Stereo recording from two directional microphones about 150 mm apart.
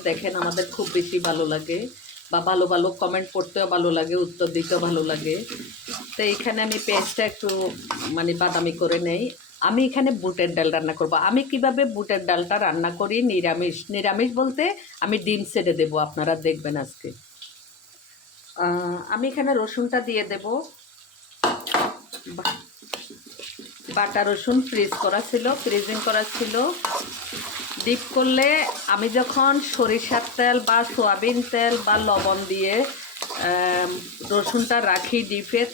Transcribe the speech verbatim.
দেখেন আমাদের খুব বেশি ভালো লাগে বা ভালো ভালো কমেন্ট করতেও ভালো লাগে, উত্তর দিতেও ভালো লাগে। তো এখানে আমি পেঁয়াজটা একটু মানে বাদামি করে নেই। আমি এখানে বুটের ডাল রান্না করব। আমি কিভাবে বুটের ডালটা রান্না করি নিরামিষ, নিরামিষ বলতে আমি ডিম ছেড়ে দেবো, আপনারা দেখবেন আজকে। আমি এখানে রসুনটা দিয়ে দেব, বাটা রসুন ফ্রিজ করা ছিল, ফ্রিজিং করা ছিল। ডিপ করলে আমি যখন সরিষার তেল বা সয়াবিন তেল বা লবণ দিয়ে রসুনটা রাখি ডিপে,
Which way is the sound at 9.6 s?
50° left (ahead or behind).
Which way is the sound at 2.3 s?
55° left (ahead or behind).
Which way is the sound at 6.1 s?
60° left (ahead or behind).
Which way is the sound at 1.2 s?
60° left (ahead or behind).